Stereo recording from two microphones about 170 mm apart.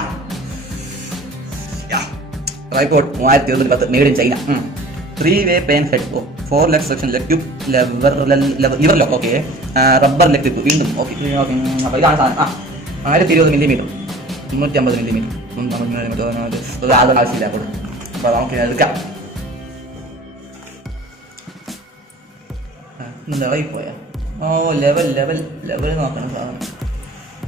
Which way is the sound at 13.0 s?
55° right (ahead or behind).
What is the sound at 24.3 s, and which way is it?
A man's voice, 55° right (ahead or behind).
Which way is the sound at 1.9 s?
70° right (ahead or behind).